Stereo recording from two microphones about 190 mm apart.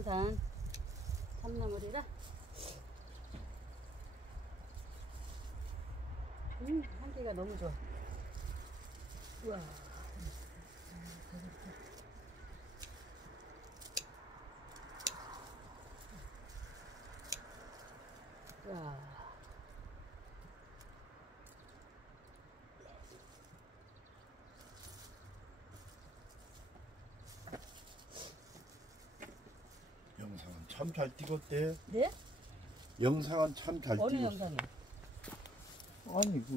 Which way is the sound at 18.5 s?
20° right (ahead or behind).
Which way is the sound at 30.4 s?
35° right (ahead or behind).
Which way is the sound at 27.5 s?
25° right (ahead or behind).